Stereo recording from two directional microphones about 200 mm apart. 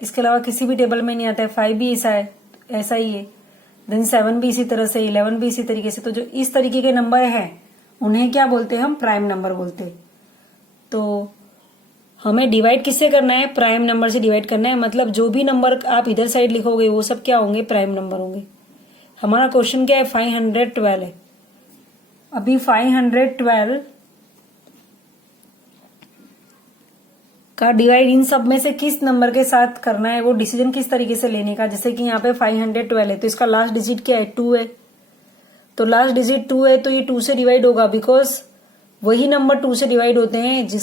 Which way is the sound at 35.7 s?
20° left (ahead or behind).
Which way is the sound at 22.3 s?
15° left (ahead or behind).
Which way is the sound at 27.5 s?
45° left (ahead or behind).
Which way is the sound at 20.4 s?
30° left (ahead or behind).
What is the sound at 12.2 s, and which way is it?
Speech, 30° left (ahead or behind).